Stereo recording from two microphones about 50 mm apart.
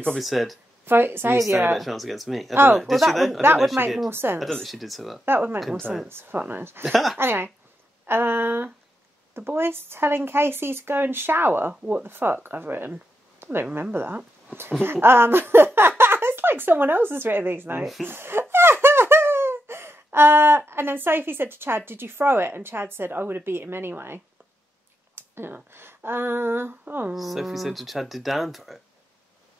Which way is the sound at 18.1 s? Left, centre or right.
Right.